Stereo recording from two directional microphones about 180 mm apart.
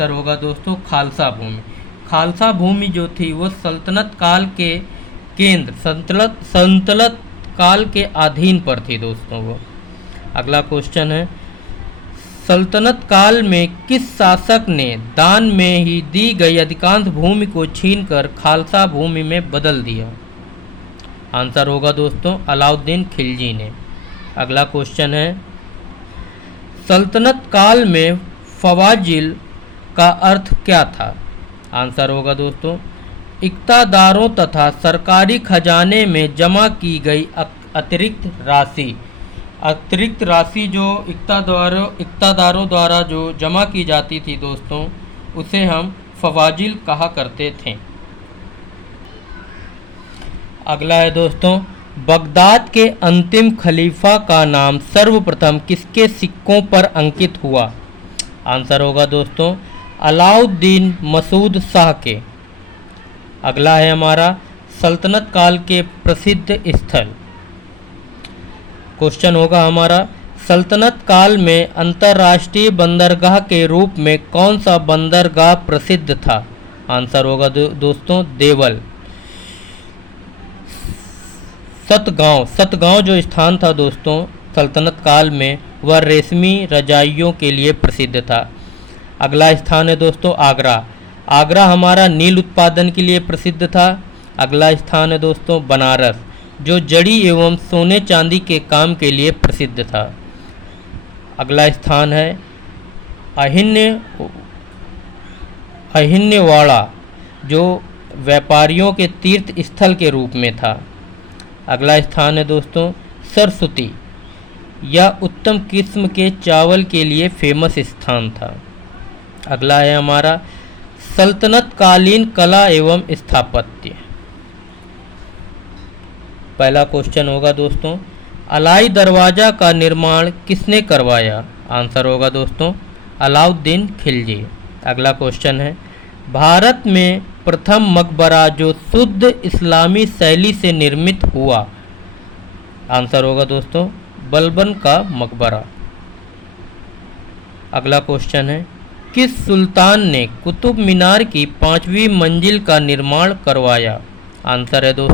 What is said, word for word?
होगा दोस्तों खालसा भूमि। खालसा भूमि जो थी वो सल्तनत काल के केंद्र सल्तनत सल्तनत काल के अधीन पर थी दोस्तों वो। अगला क्वेश्चन है, सल्तनत काल में किस शासक ने दान में ही दी गई अधिकांश भूमि को छीनकर खालसा भूमि में बदल दिया? आंसर होगा दोस्तों अलाउद्दीन खिलजी ने। अगला क्वेश्चन है, सल्तनत काल में फवाजिल का अर्थ क्या था? आंसर होगा दोस्तों इक्तादारों तथा सरकारी खजाने में जमा की गई अतिरिक्त राशि। अतिरिक्त राशि जो इक्तादारों इक्तादारों द्वारा जो जमा की जाती थी दोस्तों उसे हम फवाजिल कहा करते थे। अगला है दोस्तों, बगदाद के अंतिम खलीफा का नाम सर्वप्रथम किसके सिक्कों पर अंकित हुआ? आंसर होगा दोस्तों अलाउद्दीन मसूद शाह के। अगला है हमारा सल्तनत काल के प्रसिद्ध स्थल। क्वेश्चन होगा हमारा, सल्तनत काल में अंतर्राष्ट्रीय बंदरगाह के रूप में कौन सा बंदरगाह प्रसिद्ध था? आंसर होगा दो, दोस्तों देवल। सतगांव सतगांव जो स्थान था दोस्तों सल्तनत काल में वह रेशमी रजाइयों के लिए प्रसिद्ध था। अगला स्थान है दोस्तों आगरा। आगरा हमारा नील उत्पादन के लिए प्रसिद्ध था। अगला स्थान है दोस्तों बनारस जो जड़ी एवं सोने चांदी के काम के लिए प्रसिद्ध था। अगला स्थान है अहिन्य अहिन्यवाड़ा जो व्यापारियों के तीर्थ स्थल के रूप में था। अगला स्थान है दोस्तों सरस्वती, यह उत्तम किस्म के चावल के लिए फेमस स्थान था। अगला है हमारा सल्तनत कालीन कला एवं स्थापत्य। पहला क्वेश्चन होगा दोस्तों अलाई दरवाज़ा का निर्माण किसने करवाया? आंसर होगा दोस्तों अलाउद्दीन खिलजी। अगला क्वेश्चन है, भारत में प्रथम मकबरा जो शुद्ध इस्लामी शैली से निर्मित हुआ? आंसर होगा दोस्तों बलबन का मकबरा। अगला क्वेश्चन है, किस सुल्तान ने कुतुब मीनार की पांचवी मंजिल का निर्माण करवाया? आंसर है दोस्तों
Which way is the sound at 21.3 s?
55° left (ahead or behind).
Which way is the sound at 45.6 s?
50° left (ahead or behind).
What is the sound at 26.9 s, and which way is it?
A man's voice, 55° left (ahead or behind).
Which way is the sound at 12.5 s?
50° left (ahead or behind).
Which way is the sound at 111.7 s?
50° left (ahead or behind).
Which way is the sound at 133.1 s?
55° left (ahead or behind).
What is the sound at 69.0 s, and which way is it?
Speech, 40° left (ahead or behind).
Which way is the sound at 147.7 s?
50° left (ahead or behind).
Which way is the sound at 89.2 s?
45° left (ahead or behind).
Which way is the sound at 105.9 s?
45° left (ahead or behind).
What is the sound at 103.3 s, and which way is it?
Speech, 45° left (ahead or behind).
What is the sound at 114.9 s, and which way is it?
A man's voice, 45° left (ahead or behind).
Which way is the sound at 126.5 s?
55° left (ahead or behind).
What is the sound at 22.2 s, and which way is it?
Speech, 55° left (ahead or behind).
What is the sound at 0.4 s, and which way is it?
Speech, 55° left (ahead or behind).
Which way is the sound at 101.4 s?
45° left (ahead or behind).